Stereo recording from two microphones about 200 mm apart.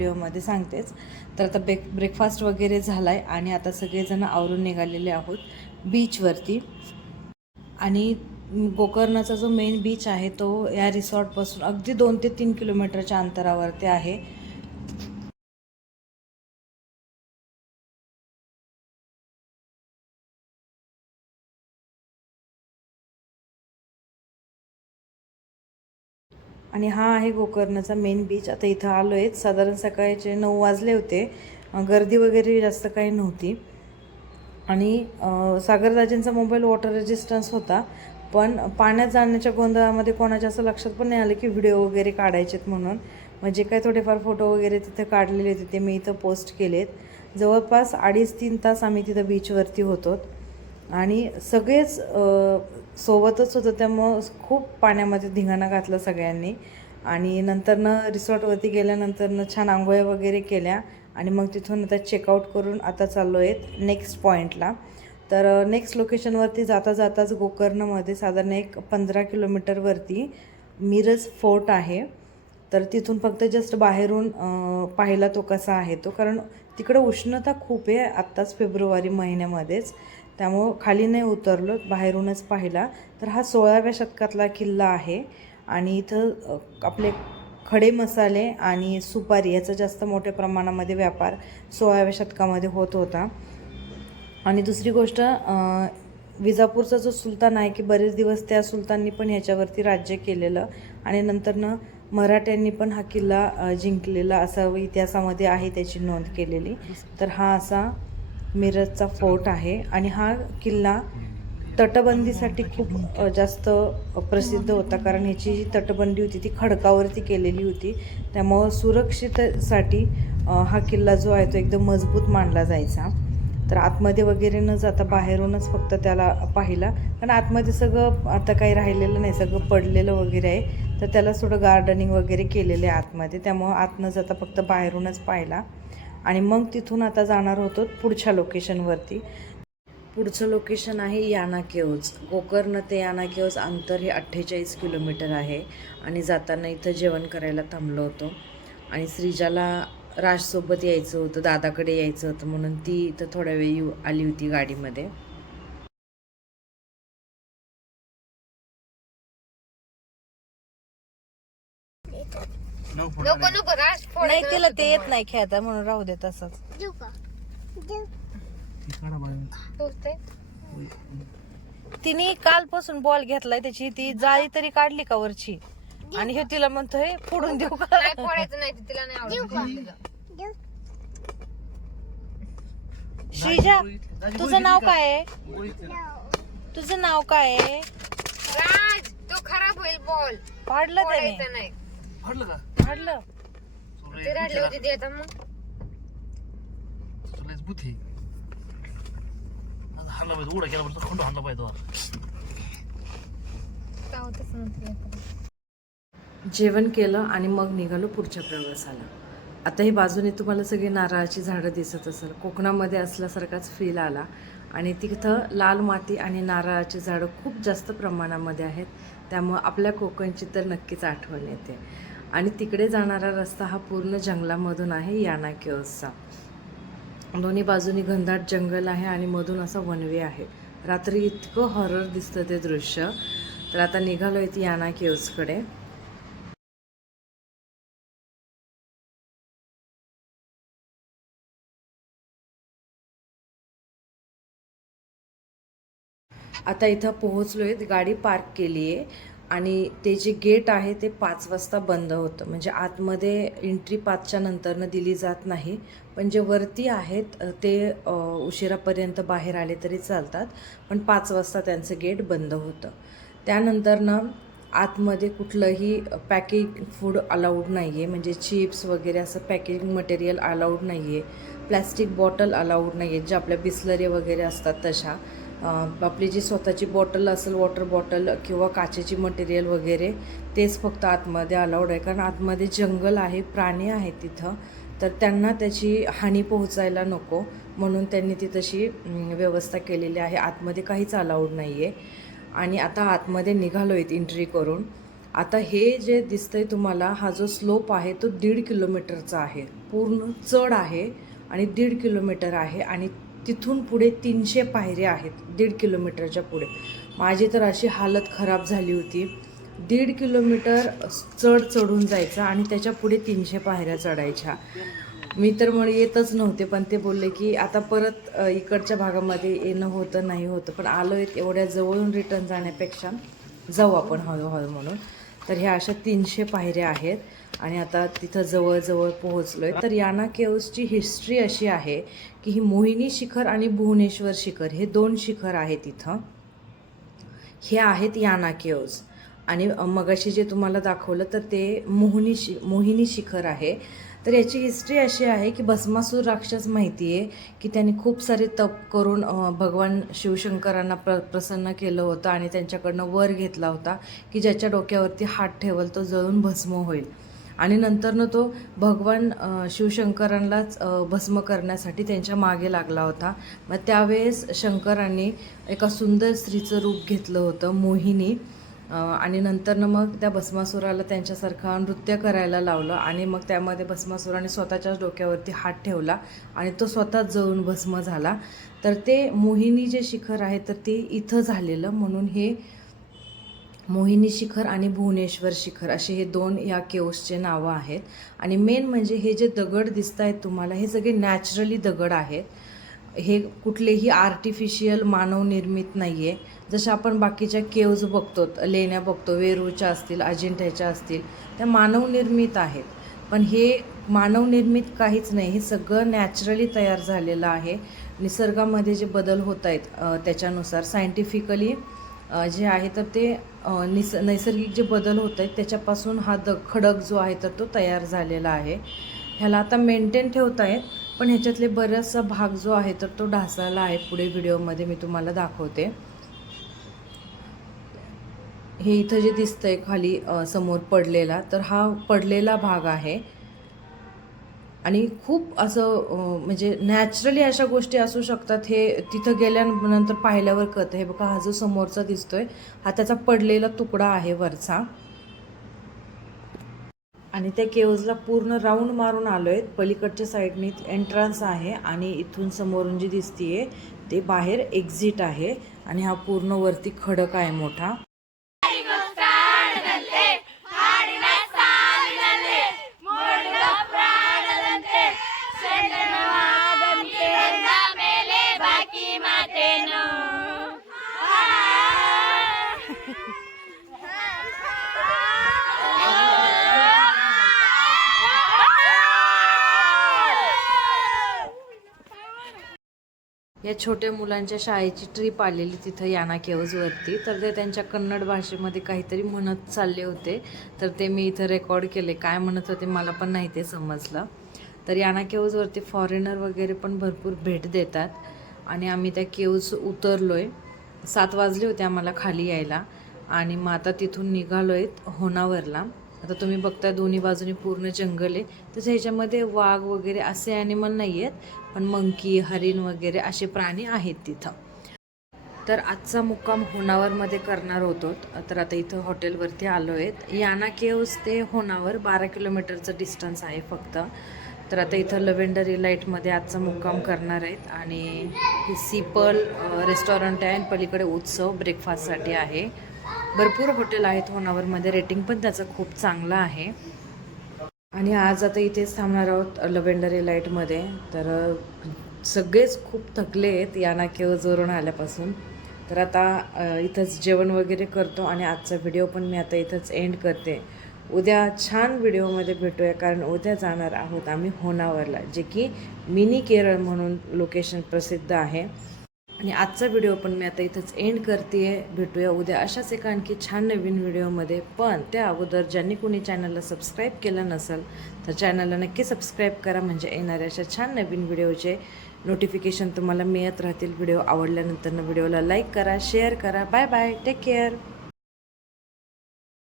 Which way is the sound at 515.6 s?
60° right (ahead or behind).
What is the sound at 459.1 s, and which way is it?
Crowd, centre (ahead or behind).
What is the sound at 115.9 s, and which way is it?
Speech, 50° right (ahead or behind).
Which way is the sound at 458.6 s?
15° right (ahead or behind).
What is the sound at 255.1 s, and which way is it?
Speech, 50° right (ahead or behind).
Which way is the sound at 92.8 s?
50° right (ahead or behind).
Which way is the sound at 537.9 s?
45° right (ahead or behind).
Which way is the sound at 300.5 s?
50° right (ahead or behind).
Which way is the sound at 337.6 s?
50° right (ahead or behind).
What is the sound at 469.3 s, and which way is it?
Music, centre (ahead or behind).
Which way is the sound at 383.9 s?
50° right (ahead or behind).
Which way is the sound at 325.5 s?
50° right (ahead or behind).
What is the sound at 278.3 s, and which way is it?
A woman's voice, 45° right (ahead or behind).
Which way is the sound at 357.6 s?
50° right (ahead or behind).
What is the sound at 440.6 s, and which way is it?
A woman's voice, 40° right (ahead or behind).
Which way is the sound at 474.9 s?
Centre (ahead or behind).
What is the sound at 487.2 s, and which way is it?
A woman's voice, 50° right (ahead or behind).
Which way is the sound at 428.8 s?
45° right (ahead or behind).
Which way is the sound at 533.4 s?
55° right (ahead or behind).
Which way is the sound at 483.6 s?
50° right (ahead or behind).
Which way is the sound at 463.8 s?
5° right (ahead or behind).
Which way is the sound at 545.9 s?
45° right (ahead or behind).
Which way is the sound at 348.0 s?
50° right (ahead or behind).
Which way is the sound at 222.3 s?
50° right (ahead or behind).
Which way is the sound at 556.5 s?
50° right (ahead or behind).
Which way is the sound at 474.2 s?
Centre (ahead or behind).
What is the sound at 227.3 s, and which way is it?
A woman's voice, 50° right (ahead or behind).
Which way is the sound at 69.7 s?
55° right (ahead or behind).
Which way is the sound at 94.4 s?
50° right (ahead or behind).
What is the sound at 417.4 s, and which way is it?
A woman's voice, 45° right (ahead or behind).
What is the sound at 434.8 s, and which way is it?
A woman's voice, 45° right (ahead or behind).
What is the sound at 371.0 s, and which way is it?
Speech, 50° right (ahead or behind).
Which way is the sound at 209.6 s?
55° right (ahead or behind).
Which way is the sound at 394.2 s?
45° right (ahead or behind).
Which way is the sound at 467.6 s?
Centre (ahead or behind).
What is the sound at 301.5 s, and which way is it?
Speech, 50° right (ahead or behind).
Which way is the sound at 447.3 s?
35° right (ahead or behind).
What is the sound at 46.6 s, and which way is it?
A woman's voice, 55° right (ahead or behind).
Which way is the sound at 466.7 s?
25° left (ahead or behind).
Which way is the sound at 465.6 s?
5° right (ahead or behind).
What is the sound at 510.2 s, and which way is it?
A woman's voice, 50° right (ahead or behind).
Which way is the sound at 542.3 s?
55° right (ahead or behind).